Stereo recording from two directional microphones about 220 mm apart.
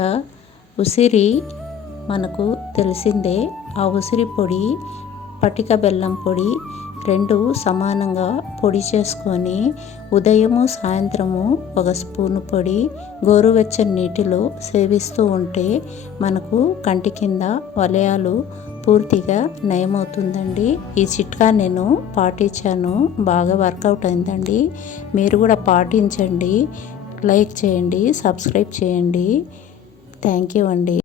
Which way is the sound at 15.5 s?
30° left (ahead or behind).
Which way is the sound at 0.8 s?
30° left (ahead or behind).